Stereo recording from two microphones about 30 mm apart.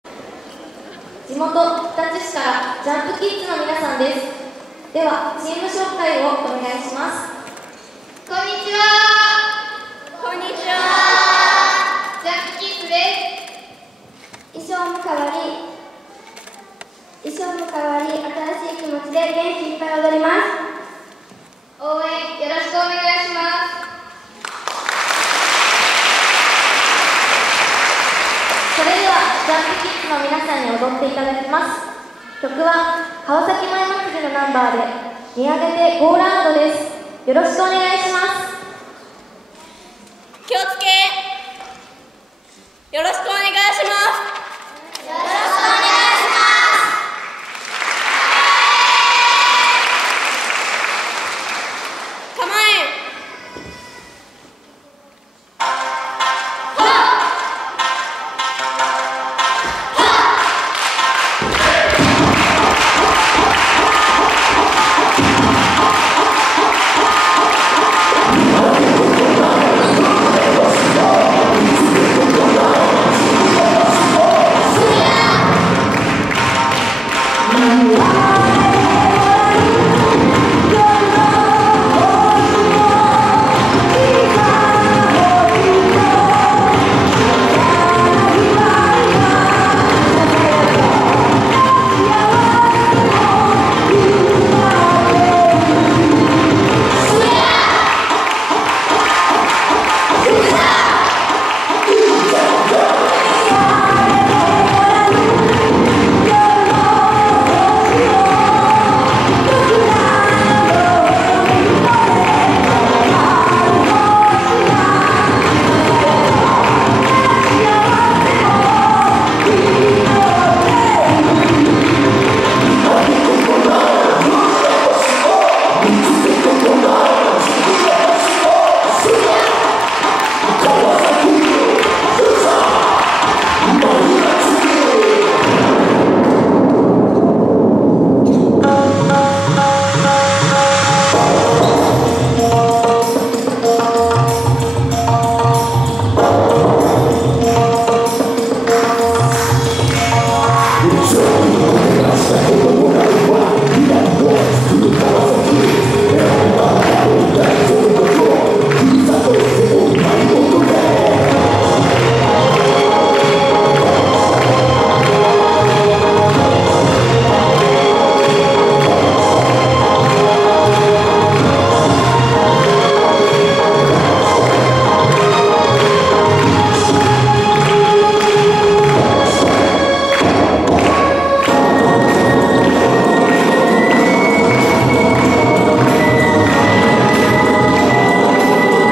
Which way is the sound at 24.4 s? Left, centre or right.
Right.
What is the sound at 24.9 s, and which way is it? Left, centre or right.
Applause, centre.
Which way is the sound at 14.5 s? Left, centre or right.
Centre.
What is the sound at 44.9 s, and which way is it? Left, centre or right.
Children shouting, centre.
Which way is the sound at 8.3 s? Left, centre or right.
Centre.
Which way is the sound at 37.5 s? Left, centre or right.
Centre.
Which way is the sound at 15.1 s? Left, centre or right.
Centre.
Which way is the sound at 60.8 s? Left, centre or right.
Centre.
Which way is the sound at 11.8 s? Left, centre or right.
Centre.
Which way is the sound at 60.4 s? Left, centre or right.
Centre.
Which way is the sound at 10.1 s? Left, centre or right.
Left.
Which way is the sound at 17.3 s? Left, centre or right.
Centre.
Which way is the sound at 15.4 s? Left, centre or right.
Centre.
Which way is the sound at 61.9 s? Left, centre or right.
Centre.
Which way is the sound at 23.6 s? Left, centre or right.
Centre.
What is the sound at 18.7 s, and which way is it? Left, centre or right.
A woman's voice, centre.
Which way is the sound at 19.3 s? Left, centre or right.
Centre.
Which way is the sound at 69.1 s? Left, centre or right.
Centre.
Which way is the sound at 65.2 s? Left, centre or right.
Centre.